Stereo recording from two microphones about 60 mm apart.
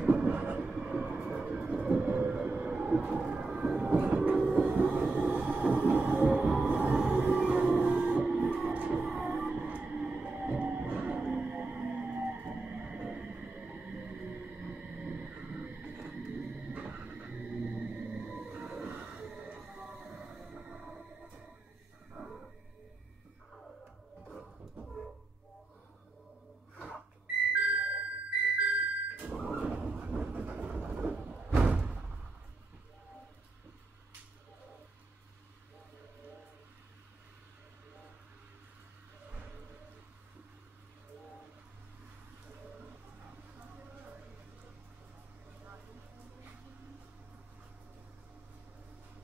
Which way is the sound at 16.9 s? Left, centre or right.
Centre.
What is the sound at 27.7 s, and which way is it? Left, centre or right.
Music, right.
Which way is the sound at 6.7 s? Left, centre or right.
Right.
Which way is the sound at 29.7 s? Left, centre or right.
Centre.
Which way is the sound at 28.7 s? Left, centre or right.
Right.